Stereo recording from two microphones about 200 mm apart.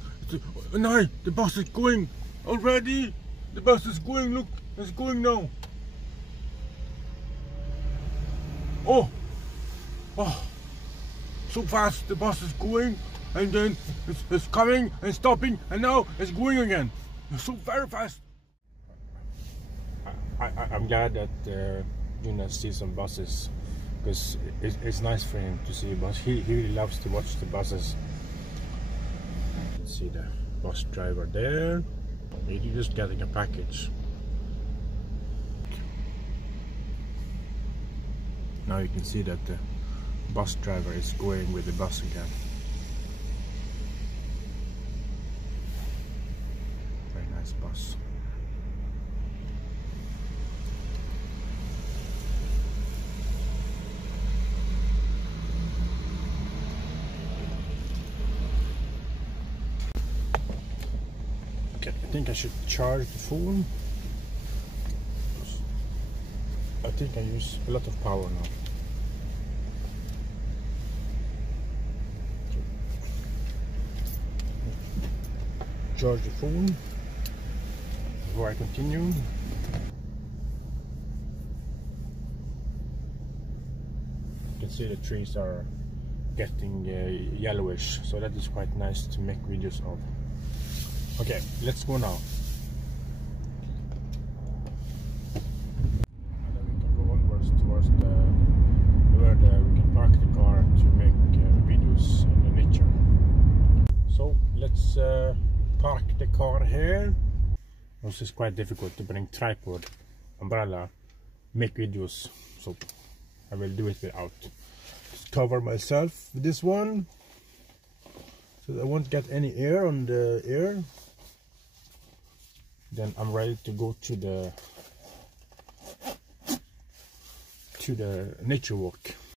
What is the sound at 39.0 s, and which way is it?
Speech, 15° right (ahead or behind).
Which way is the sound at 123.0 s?
20° right (ahead or behind).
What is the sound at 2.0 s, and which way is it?
Speech, 5° right (ahead or behind).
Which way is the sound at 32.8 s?
25° right (ahead or behind).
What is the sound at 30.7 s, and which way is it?
Speech, 30° right (ahead or behind).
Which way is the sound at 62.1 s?
10° right (ahead or behind).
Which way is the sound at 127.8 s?
15° right (ahead or behind).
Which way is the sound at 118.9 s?
20° right (ahead or behind).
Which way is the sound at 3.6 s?
15° left (ahead or behind).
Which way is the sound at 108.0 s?
15° right (ahead or behind).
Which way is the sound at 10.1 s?
5° left (ahead or behind).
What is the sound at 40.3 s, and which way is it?
Speech, 15° right (ahead or behind).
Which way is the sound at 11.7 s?
5° left (ahead or behind).